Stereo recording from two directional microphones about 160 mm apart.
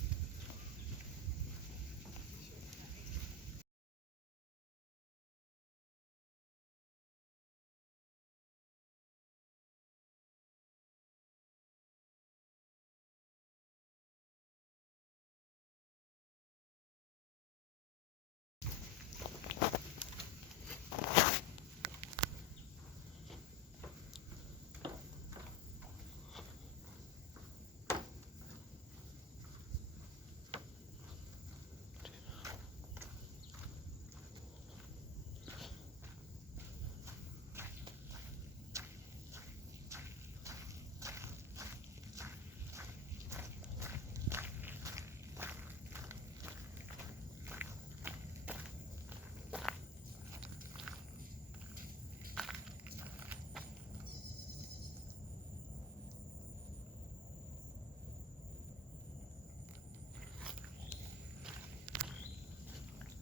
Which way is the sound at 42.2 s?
15° right (ahead or behind).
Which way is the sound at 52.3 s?
Centre (ahead or behind).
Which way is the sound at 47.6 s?
10° right (ahead or behind).